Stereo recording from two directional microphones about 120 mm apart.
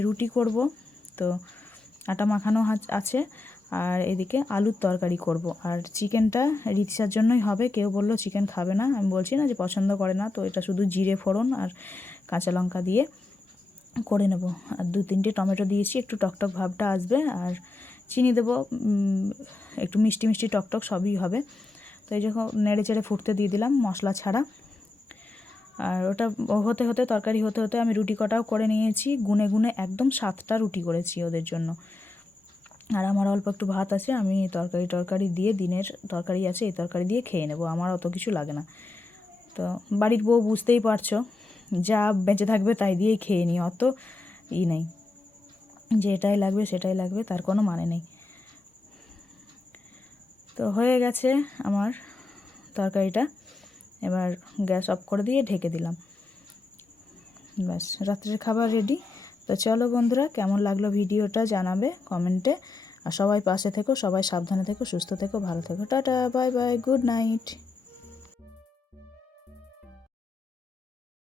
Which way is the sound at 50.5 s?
10° left (ahead or behind).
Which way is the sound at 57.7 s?
25° left (ahead or behind).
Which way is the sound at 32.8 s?
15° left (ahead or behind).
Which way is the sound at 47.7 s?
20° left (ahead or behind).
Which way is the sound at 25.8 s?
10° left (ahead or behind).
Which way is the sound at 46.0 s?
15° left (ahead or behind).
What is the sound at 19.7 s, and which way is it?
Speech, 15° left (ahead or behind).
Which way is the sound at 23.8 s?
20° left (ahead or behind).